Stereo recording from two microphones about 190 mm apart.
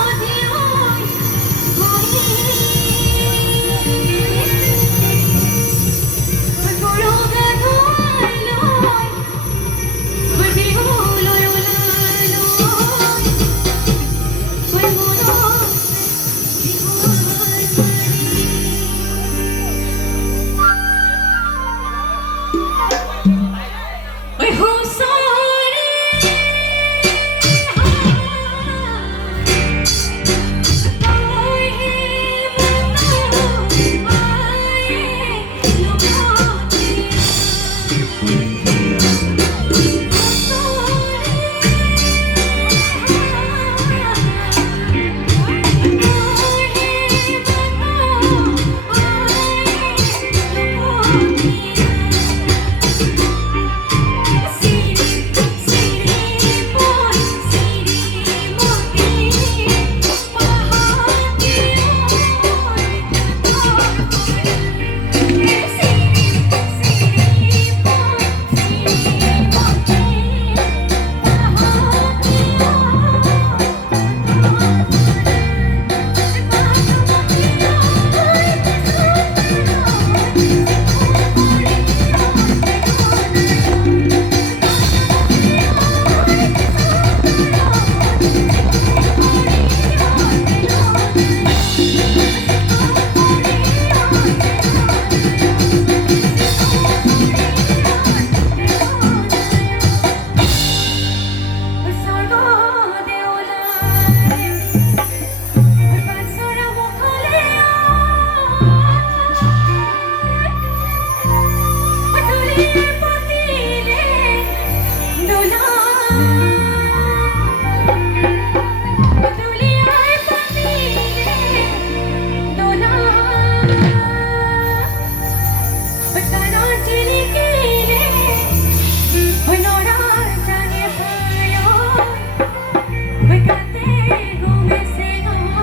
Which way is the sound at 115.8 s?
70° left (ahead or behind).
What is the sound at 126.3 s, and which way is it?
Music, 80° left.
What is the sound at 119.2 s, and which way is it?
Music, 80° left.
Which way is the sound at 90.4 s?
75° left (ahead or behind).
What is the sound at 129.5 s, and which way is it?
Music, 80° left.